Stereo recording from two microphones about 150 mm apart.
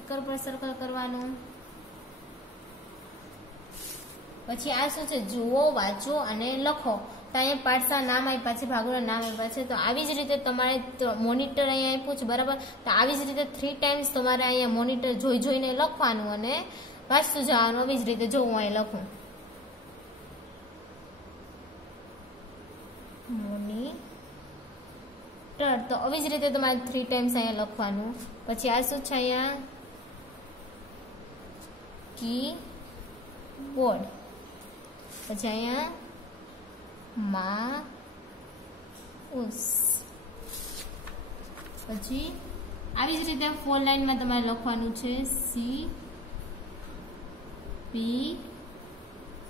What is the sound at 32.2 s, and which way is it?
A woman's voice, 35° left (ahead or behind).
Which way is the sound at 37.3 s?
30° left (ahead or behind).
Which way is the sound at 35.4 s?
40° left (ahead or behind).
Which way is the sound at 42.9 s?
45° left (ahead or behind).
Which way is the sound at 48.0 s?
40° left (ahead or behind).